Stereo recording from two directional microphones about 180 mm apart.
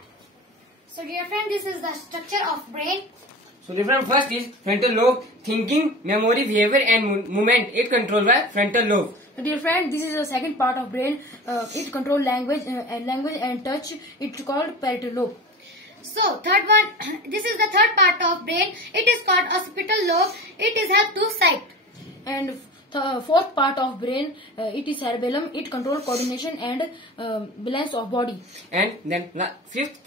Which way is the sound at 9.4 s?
10° left (ahead or behind).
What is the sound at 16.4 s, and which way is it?
A woman's voice, 65° right (ahead or behind).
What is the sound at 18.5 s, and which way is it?
A woman's voice, 70° right (ahead or behind).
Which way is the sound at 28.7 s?
40° right (ahead or behind).